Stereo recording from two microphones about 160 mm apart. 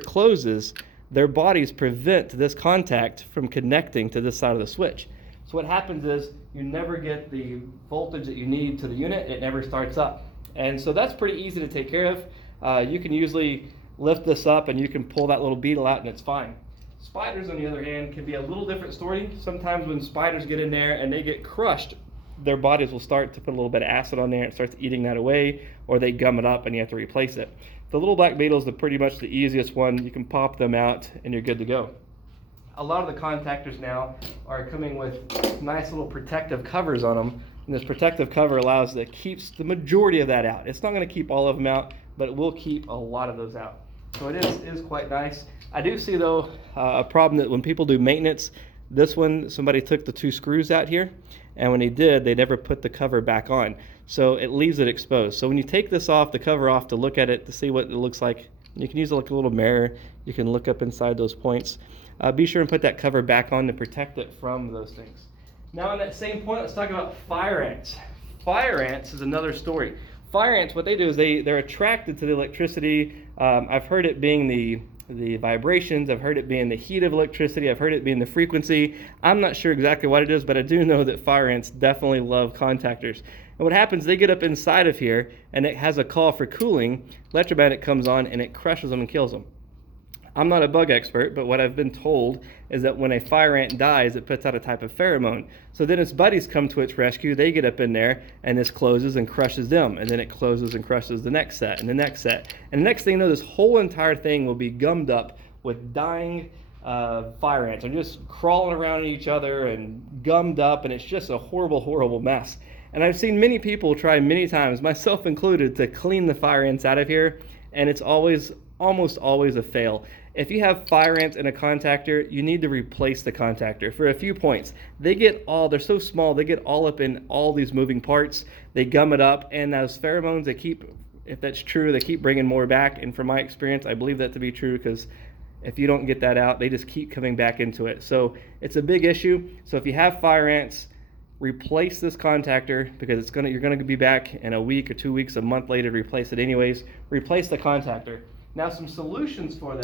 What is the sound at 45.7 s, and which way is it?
Speech, 10° right (ahead or behind).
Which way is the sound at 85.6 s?
65° right (ahead or behind).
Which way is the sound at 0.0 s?
50° right (ahead or behind).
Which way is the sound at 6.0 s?
30° right (ahead or behind).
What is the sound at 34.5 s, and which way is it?
Speech, 25° left (ahead or behind).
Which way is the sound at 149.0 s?
5° right (ahead or behind).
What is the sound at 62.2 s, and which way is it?
Speech, 55° right (ahead or behind).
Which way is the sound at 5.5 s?
50° right (ahead or behind).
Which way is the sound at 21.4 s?
30° right (ahead or behind).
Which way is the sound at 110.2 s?
50° right (ahead or behind).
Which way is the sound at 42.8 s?
25° right (ahead or behind).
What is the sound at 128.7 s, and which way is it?
Speech, 70° right (ahead or behind).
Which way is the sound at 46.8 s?
50° right (ahead or behind).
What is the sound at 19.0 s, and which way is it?
Speech, 20° right (ahead or behind).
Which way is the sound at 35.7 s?
20° left (ahead or behind).